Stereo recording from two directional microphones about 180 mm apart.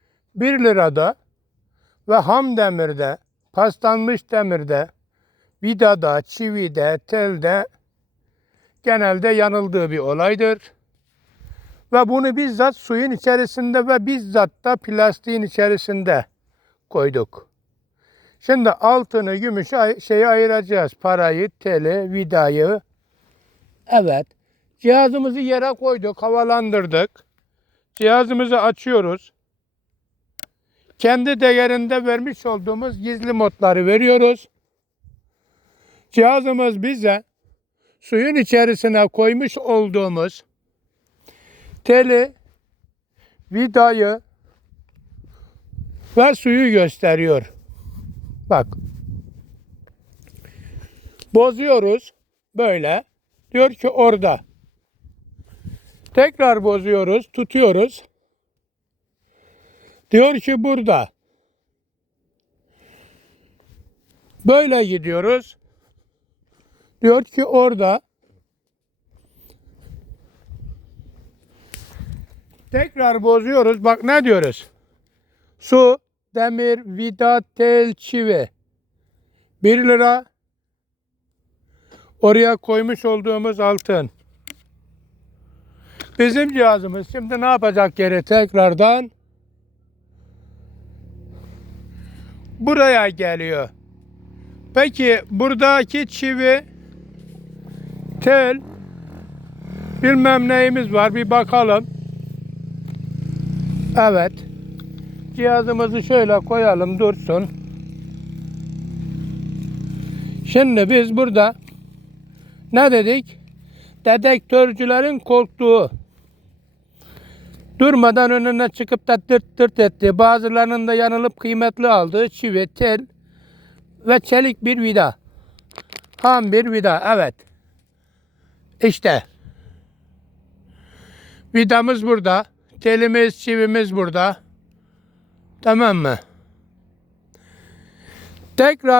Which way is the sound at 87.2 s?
10° left (ahead or behind).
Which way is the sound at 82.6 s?
Centre (ahead or behind).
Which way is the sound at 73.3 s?
15° left (ahead or behind).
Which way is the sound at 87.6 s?
10° right (ahead or behind).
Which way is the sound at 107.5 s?
65° right (ahead or behind).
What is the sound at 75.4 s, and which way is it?
Speech, 20° right (ahead or behind).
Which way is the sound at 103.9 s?
20° right (ahead or behind).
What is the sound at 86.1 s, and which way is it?
Speech, centre (ahead or behind).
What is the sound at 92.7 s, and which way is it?
Speech, 5° left (ahead or behind).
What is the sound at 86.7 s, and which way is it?
Speech, 30° left (ahead or behind).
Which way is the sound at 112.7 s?
25° right (ahead or behind).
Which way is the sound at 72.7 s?
50° left (ahead or behind).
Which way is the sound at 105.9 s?
25° right (ahead or behind).